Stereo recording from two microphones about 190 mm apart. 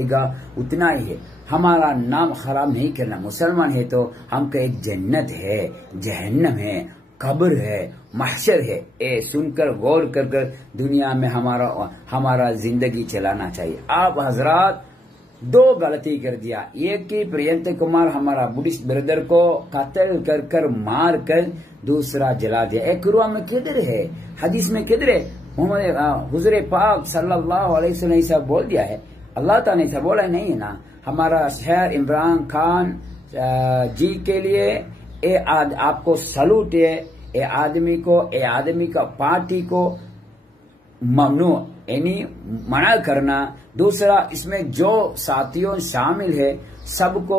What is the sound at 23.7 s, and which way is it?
A man's voice, 15° right (ahead or behind).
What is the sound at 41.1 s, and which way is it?
A man's voice, 15° right (ahead or behind).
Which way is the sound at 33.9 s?
10° right (ahead or behind).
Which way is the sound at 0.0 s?
15° right (ahead or behind).